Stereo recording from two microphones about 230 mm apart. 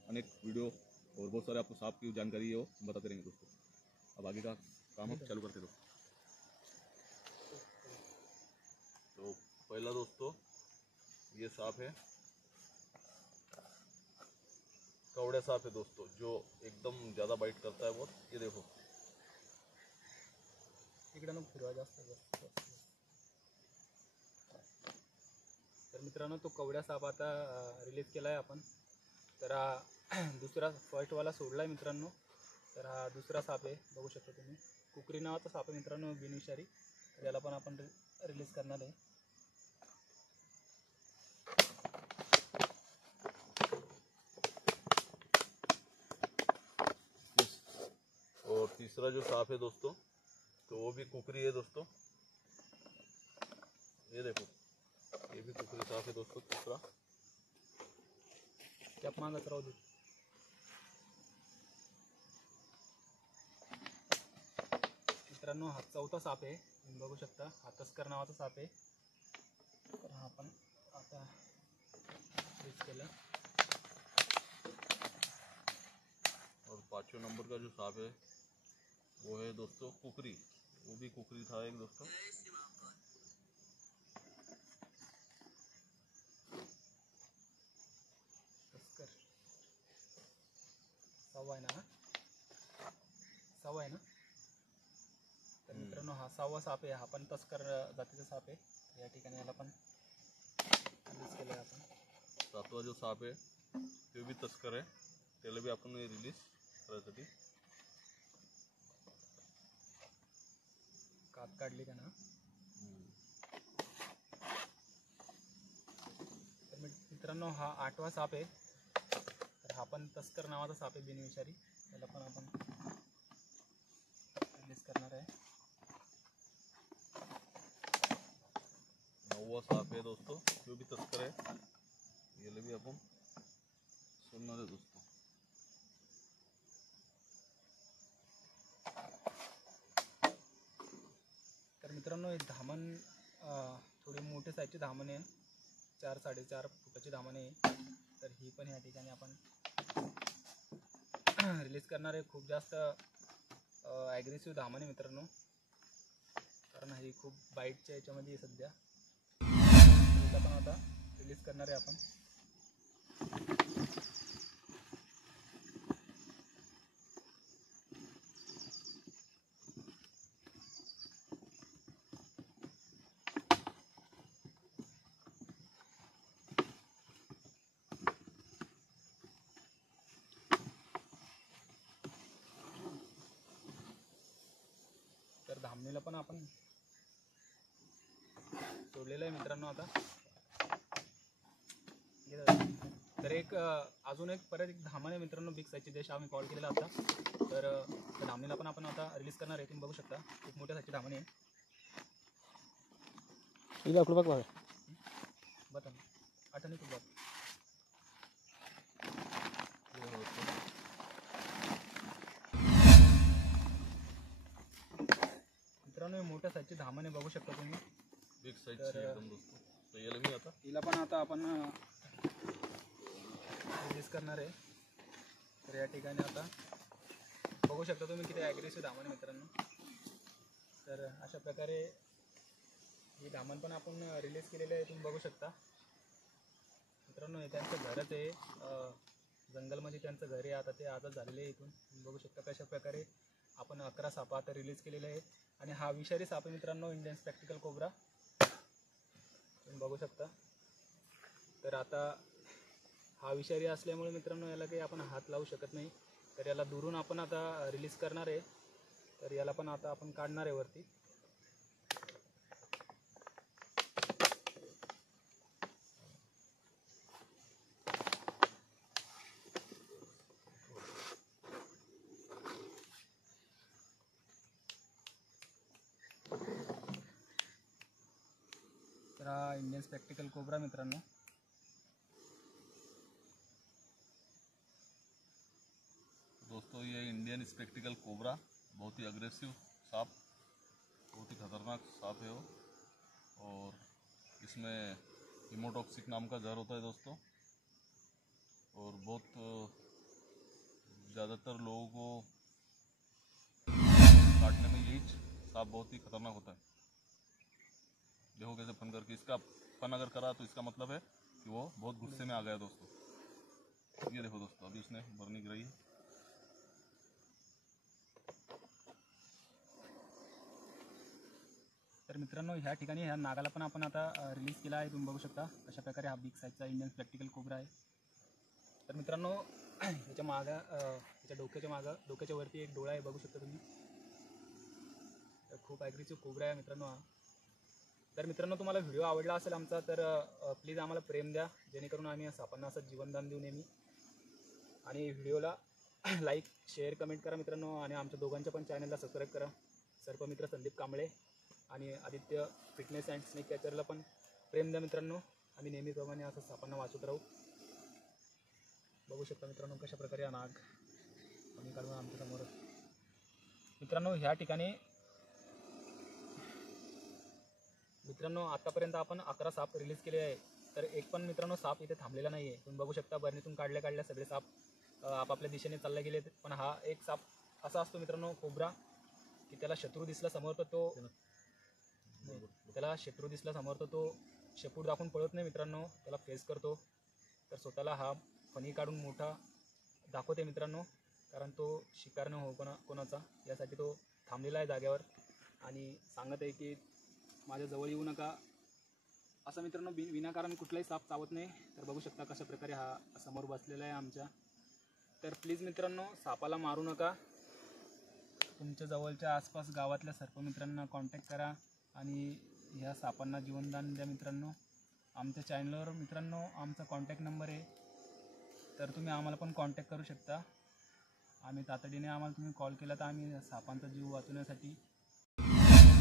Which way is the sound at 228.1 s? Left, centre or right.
Centre.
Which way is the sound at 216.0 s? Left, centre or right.
Centre.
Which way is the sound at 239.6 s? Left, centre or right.
Centre.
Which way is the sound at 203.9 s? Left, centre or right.
Left.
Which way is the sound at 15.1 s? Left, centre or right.
Centre.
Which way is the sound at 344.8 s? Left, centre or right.
Centre.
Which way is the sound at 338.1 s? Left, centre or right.
Centre.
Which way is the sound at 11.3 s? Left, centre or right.
Centre.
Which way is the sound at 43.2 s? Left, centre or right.
Centre.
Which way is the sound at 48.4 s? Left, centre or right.
Centre.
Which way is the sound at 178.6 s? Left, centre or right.
Centre.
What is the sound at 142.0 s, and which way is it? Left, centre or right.
Chop, centre.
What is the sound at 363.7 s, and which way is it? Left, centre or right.
Speech, centre.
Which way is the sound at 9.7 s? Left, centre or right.
Centre.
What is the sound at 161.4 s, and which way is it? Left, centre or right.
Speech, centre.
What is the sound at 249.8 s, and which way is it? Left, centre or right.
Speech, centre.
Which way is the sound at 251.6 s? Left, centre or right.
Centre.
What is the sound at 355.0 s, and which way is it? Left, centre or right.
Speech, centre.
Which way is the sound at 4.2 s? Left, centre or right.
Centre.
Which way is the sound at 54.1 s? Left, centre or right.
Centre.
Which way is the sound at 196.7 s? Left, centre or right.
Centre.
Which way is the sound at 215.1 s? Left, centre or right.
Centre.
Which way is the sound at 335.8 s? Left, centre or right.
Centre.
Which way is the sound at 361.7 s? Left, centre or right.
Centre.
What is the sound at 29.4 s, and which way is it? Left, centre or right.
Speech, centre.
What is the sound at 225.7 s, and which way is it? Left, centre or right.
Speech, centre.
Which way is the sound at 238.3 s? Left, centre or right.
Centre.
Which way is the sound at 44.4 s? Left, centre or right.
Centre.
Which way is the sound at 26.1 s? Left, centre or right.
Centre.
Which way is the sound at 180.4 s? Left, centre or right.
Centre.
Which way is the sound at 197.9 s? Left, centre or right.
Centre.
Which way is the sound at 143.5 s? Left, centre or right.
Centre.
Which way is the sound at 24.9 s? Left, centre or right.
Centre.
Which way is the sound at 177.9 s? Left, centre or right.
Centre.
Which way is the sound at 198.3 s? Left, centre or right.
Centre.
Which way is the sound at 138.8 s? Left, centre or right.
Centre.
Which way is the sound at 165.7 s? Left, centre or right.
Centre.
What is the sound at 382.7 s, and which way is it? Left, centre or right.
Speech, centre.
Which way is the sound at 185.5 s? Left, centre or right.
Centre.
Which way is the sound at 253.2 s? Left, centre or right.
Centre.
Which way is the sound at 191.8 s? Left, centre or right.
Centre.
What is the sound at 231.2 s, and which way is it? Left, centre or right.
Speech, centre.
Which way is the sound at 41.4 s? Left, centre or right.
Centre.